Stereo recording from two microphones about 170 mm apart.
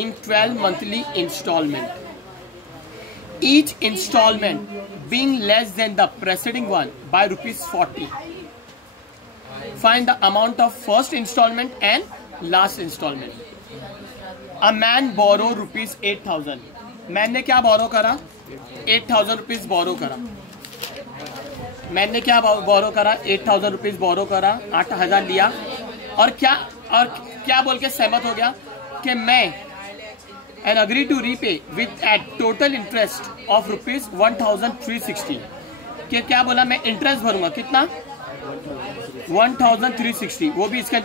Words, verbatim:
in twelve monthly installment. Each installment being less than the preceding one by rupees forty. Find the amount of first installment and last installment. A man borrow rupees eight thousand. मैंने क्या borrow करा? eight thousand rupees borrow करा. मैंने क्या borrow करा? eight thousand rupees borrow करा. आठ हजार लिया और क्या और क्या बोल के सहमत हो गया कि मैं and agree to repay with at total interest of rupees one thousand three sixty. कि क्या बोला? मैं इंटरेस्ट भरूंगा कितना? one thousand three sixty. वो भी इसके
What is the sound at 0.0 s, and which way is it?
Speech, 60° left (ahead or behind).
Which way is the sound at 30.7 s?
65° left (ahead or behind).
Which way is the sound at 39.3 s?
65° left (ahead or behind).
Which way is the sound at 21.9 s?
55° left (ahead or behind).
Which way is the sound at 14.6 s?
55° left (ahead or behind).